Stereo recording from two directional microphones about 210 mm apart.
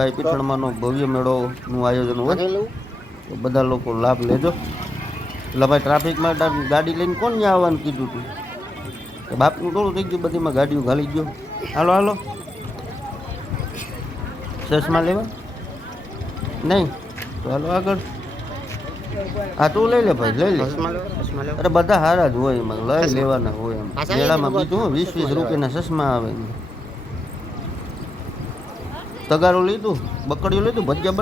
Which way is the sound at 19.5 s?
Centre (ahead or behind).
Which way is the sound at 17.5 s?
Centre (ahead or behind).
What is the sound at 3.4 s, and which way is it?
A man's voice, centre (ahead or behind).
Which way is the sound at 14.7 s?
Centre (ahead or behind).